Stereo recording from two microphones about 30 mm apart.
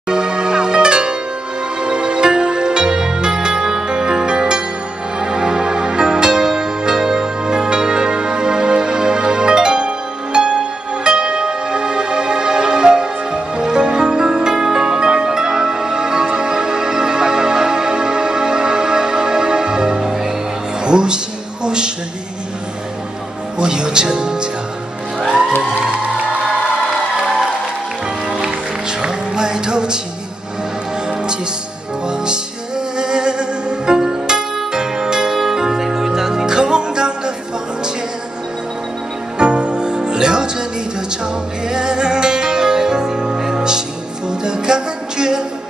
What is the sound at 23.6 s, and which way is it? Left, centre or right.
Speech, right.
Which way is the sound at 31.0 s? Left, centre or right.
Right.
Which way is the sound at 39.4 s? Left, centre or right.
Right.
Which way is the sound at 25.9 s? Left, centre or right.
Right.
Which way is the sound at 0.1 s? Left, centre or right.
Right.